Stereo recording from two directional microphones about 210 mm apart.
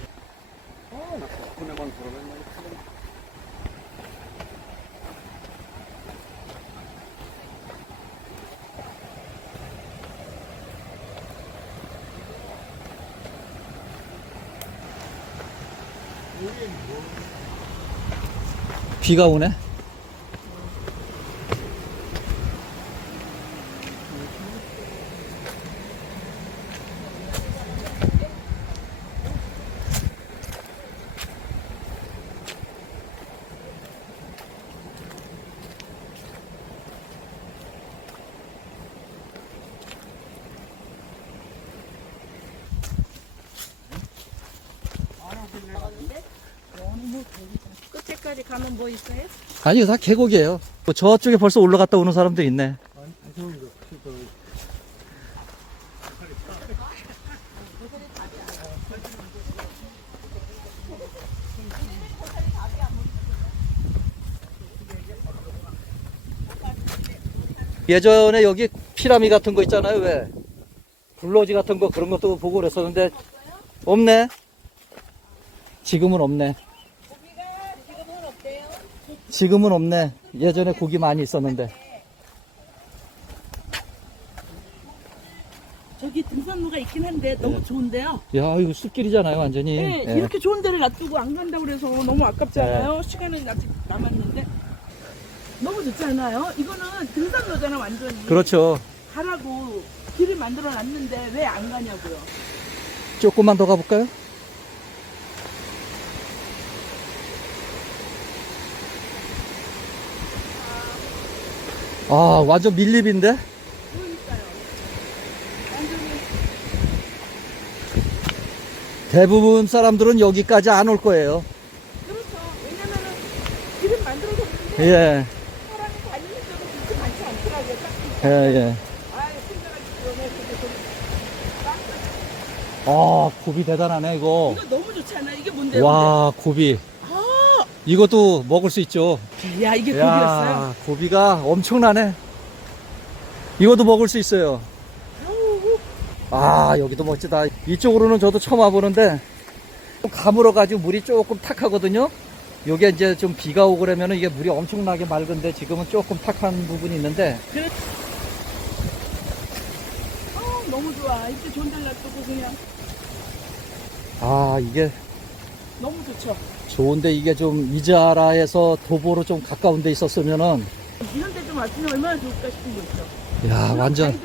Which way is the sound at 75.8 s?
25° right (ahead or behind).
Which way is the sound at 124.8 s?
10° right (ahead or behind).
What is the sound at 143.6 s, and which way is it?
Speech, 10° right (ahead or behind).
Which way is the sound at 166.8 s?
20° right (ahead or behind).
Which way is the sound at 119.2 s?
25° right (ahead or behind).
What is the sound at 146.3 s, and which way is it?
Speech, 15° right (ahead or behind).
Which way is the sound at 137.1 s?
55° right (ahead or behind).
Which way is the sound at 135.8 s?
15° right (ahead or behind).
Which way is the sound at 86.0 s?
30° right (ahead or behind).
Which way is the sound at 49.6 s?
25° right (ahead or behind).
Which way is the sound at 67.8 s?
Centre (ahead or behind).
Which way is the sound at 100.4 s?
25° left (ahead or behind).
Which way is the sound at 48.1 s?
55° right (ahead or behind).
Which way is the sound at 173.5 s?
25° right (ahead or behind).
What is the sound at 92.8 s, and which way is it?
Speech, 25° left (ahead or behind).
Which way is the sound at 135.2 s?
40° right (ahead or behind).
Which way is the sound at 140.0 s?
15° right (ahead or behind).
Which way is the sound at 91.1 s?
45° left (ahead or behind).